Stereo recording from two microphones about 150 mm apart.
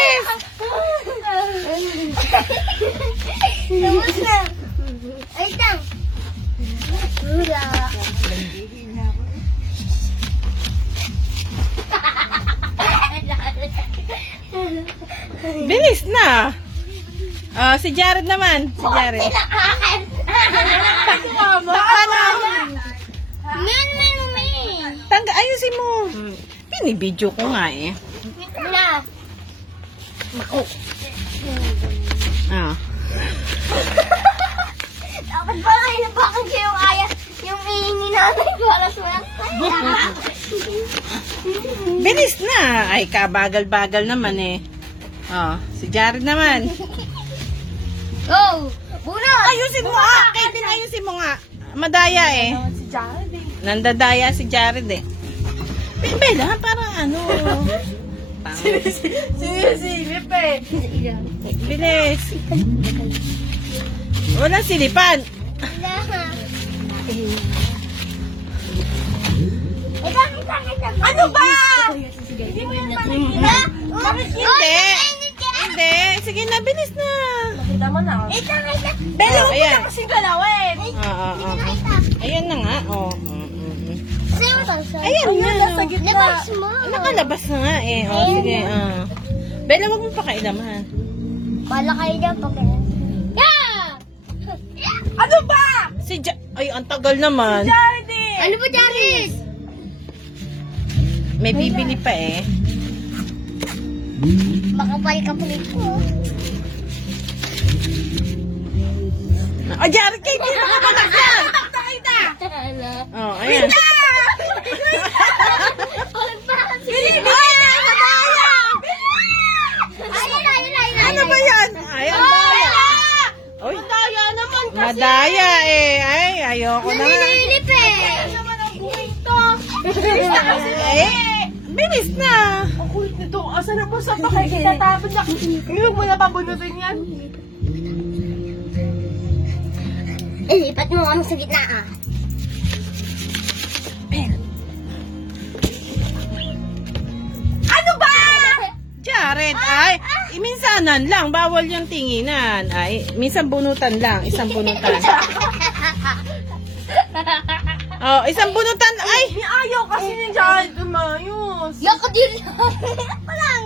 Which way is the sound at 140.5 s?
90° left.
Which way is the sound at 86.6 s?
30° right (ahead or behind).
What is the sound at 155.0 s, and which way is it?
Music, 10° right (ahead or behind).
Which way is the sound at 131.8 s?
10° left (ahead or behind).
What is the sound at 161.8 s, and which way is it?
A woman's voice, 25° right (ahead or behind).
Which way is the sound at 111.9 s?
80° left.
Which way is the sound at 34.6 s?
10° right (ahead or behind).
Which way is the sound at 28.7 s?
30° right (ahead or behind).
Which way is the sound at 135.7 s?
55° left (ahead or behind).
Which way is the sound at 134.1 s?
25° left (ahead or behind).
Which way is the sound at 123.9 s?
50° left (ahead or behind).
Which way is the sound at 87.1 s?
Centre (ahead or behind).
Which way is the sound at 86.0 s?
35° right (ahead or behind).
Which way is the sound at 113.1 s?
10° left (ahead or behind).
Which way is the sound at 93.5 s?
30° right (ahead or behind).